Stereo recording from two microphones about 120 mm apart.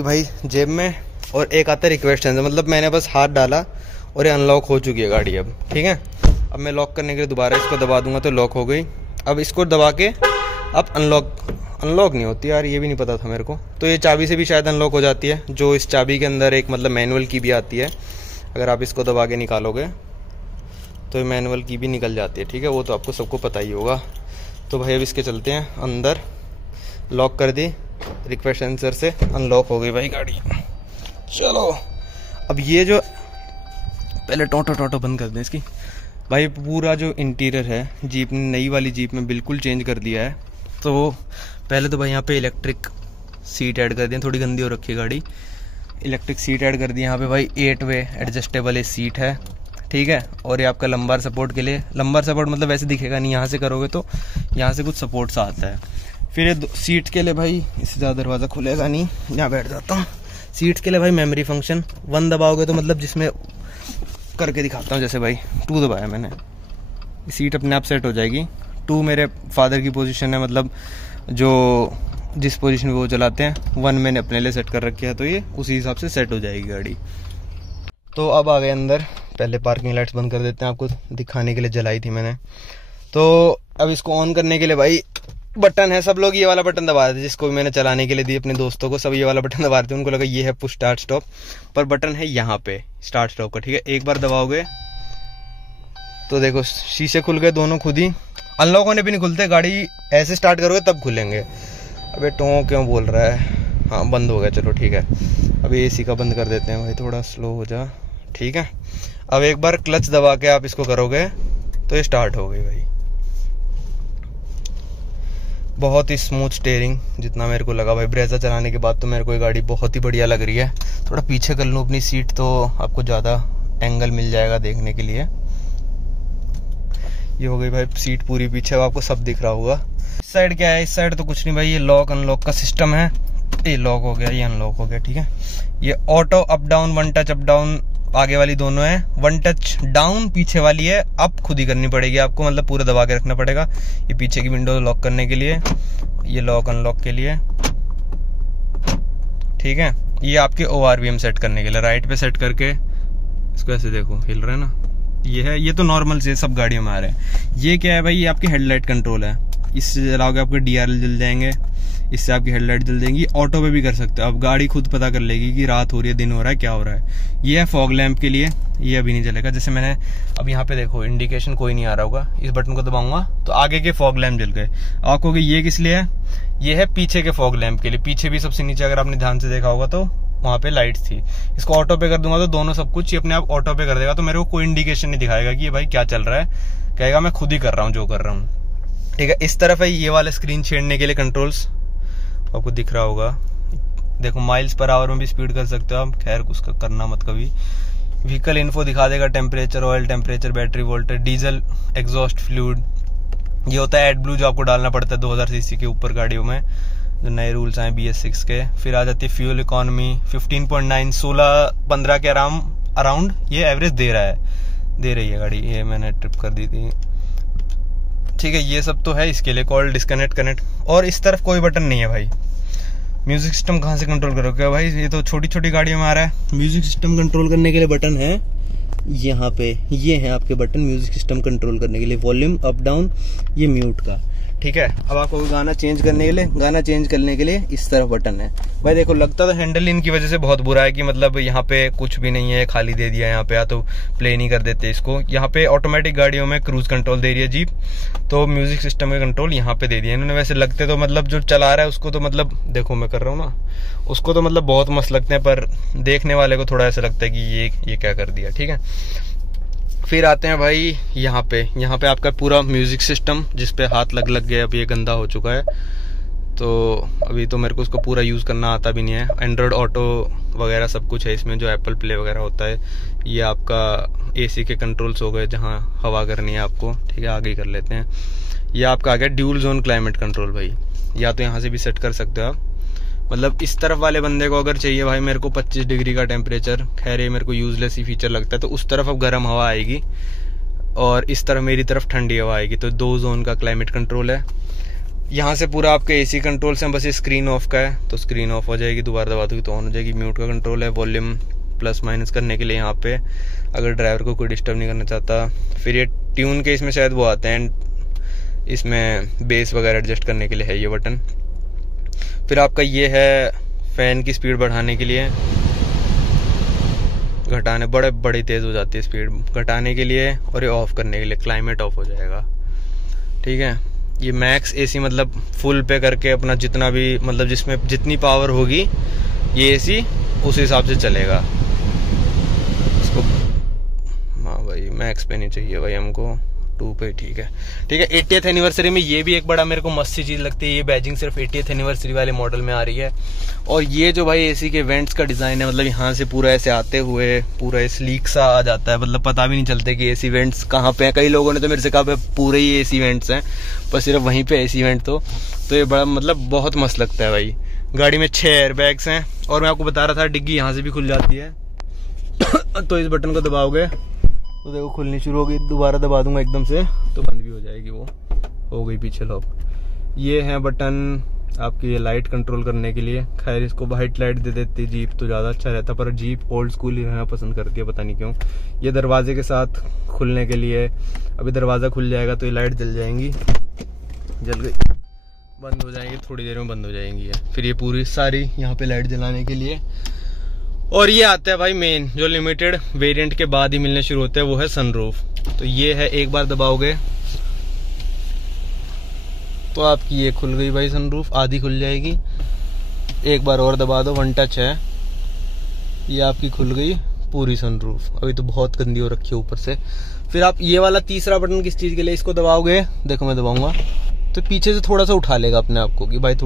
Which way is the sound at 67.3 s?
10° right (ahead or behind).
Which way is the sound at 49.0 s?
15° right (ahead or behind).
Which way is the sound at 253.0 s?
30° left (ahead or behind).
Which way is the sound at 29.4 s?
30° right (ahead or behind).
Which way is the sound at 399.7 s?
35° right (ahead or behind).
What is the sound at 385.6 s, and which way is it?
Speech, 15° left (ahead or behind).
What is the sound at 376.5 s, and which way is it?
Speech, 10° right (ahead or behind).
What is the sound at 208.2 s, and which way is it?
Speech, 5° right (ahead or behind).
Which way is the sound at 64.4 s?
30° right (ahead or behind).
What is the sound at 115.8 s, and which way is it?
Speech, 10° right (ahead or behind).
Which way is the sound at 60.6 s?
20° right (ahead or behind).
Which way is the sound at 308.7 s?
15° right (ahead or behind).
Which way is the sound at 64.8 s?
15° right (ahead or behind).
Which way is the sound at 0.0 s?
20° right (ahead or behind).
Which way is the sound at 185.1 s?
5° right (ahead or behind).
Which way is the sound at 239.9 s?
10° right (ahead or behind).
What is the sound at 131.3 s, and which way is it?
Speech, 10° right (ahead or behind).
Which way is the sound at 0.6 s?
10° right (ahead or behind).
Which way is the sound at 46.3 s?
15° right (ahead or behind).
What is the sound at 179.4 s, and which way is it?
A man's voice, 10° left (ahead or behind).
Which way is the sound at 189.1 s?
15° right (ahead or behind).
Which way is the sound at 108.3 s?
5° right (ahead or behind).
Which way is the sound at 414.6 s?
45° right (ahead or behind).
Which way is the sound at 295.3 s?
10° right (ahead or behind).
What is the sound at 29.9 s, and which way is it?
A man's voice, 15° right (ahead or behind).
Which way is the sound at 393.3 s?
10° right (ahead or behind).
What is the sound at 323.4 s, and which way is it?
Speech, 10° right (ahead or behind).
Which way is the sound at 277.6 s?
5° right (ahead or behind).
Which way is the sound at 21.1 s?
Centre (ahead or behind).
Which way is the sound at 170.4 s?
Centre (ahead or behind).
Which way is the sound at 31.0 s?
85° right.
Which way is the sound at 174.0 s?
15° right (ahead or behind).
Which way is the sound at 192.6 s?
5° left (ahead or behind).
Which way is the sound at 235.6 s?
85° left.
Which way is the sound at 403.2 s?
30° right (ahead or behind).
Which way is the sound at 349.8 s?
30° right (ahead or behind).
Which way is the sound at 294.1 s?
30° right (ahead or behind).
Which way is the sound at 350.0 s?
15° right (ahead or behind).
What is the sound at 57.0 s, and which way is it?
Speech, 25° left (ahead or behind).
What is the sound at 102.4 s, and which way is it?
Speech, 15° left (ahead or behind).